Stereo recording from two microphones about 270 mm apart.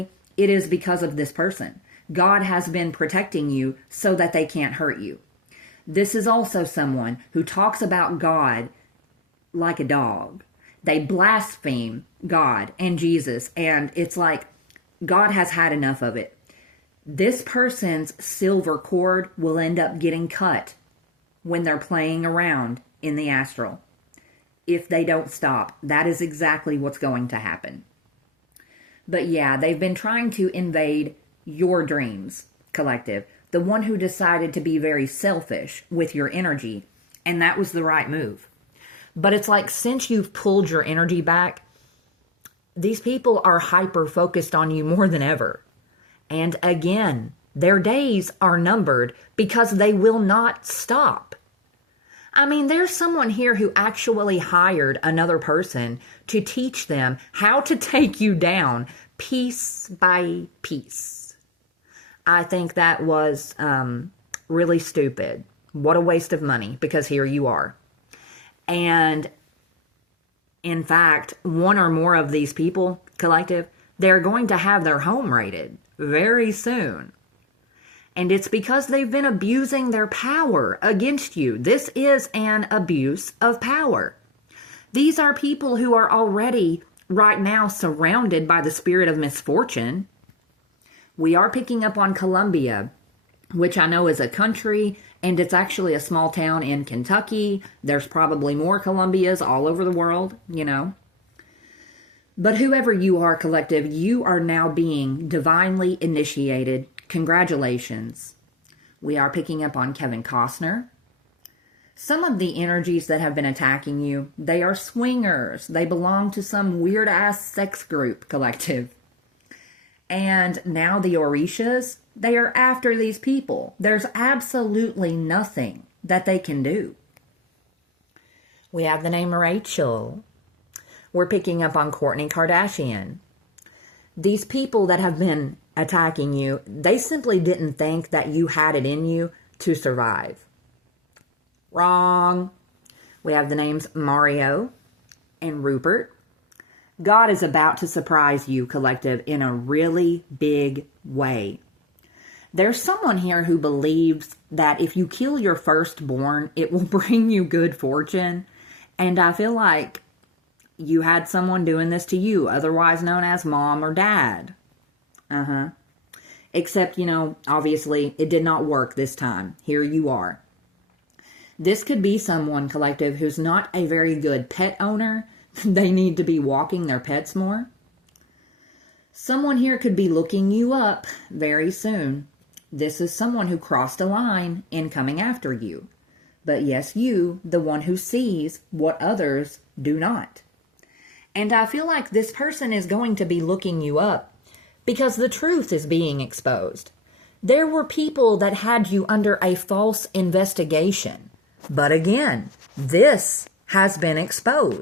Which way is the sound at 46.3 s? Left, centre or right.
Centre.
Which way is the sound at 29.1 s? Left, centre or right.
Left.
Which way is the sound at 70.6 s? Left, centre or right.
Left.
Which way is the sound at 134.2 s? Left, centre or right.
Centre.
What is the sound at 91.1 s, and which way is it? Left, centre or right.
Speech, left.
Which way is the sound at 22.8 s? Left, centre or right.
Left.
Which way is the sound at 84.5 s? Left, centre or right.
Centre.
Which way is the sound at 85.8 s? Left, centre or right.
Left.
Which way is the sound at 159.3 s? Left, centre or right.
Left.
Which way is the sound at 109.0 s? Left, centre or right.
Left.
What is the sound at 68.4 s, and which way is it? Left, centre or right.
Speech, left.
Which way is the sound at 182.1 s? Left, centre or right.
Left.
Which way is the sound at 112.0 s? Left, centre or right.
Left.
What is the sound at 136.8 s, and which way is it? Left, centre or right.
Speech, left.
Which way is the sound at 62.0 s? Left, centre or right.
Left.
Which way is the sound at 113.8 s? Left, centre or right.
Left.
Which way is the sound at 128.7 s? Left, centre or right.
Left.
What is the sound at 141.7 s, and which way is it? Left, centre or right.
Speech, left.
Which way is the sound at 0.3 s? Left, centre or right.
Left.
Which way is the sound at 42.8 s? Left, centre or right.
Left.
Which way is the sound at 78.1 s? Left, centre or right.
Left.